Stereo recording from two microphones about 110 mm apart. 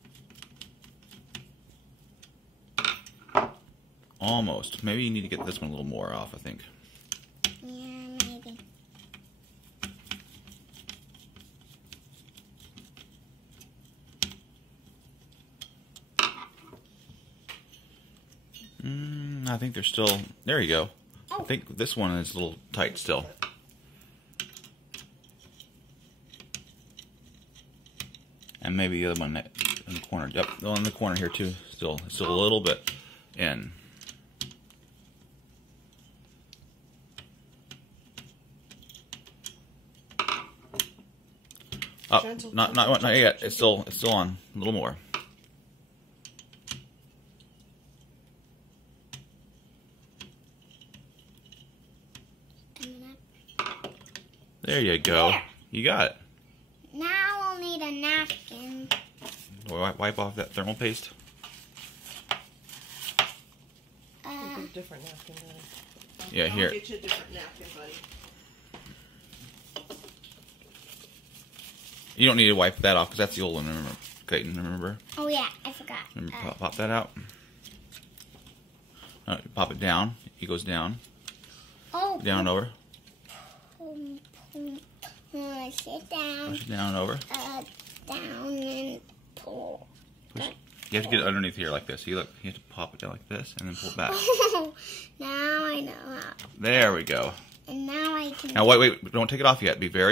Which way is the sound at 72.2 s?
45° left (ahead or behind).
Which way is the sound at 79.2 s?
45° left (ahead or behind).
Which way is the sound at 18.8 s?
55° left (ahead or behind).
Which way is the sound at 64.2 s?
5° right (ahead or behind).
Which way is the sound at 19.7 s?
50° left (ahead or behind).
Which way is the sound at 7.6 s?
10° right (ahead or behind).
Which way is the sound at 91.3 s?
10° left (ahead or behind).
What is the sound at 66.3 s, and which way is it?
Speech, 35° left (ahead or behind).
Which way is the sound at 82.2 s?
45° left (ahead or behind).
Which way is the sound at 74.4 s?
20° left (ahead or behind).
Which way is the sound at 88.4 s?
45° right (ahead or behind).